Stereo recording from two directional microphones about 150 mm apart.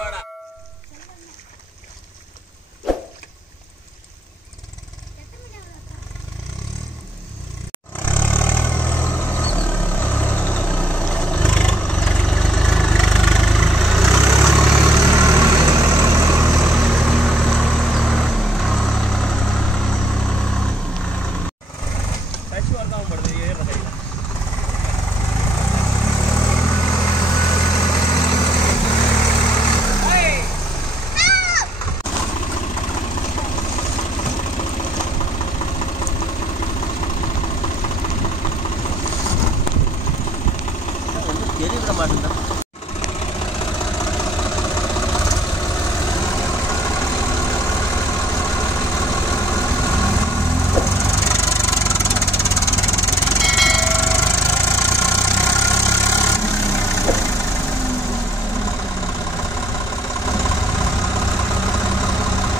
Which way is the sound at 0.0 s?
Centre (ahead or behind).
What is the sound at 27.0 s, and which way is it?
Vehicle, 25° left (ahead or behind).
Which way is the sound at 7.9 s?
10° left (ahead or behind).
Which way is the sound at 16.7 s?
5° right (ahead or behind).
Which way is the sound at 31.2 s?
90° right.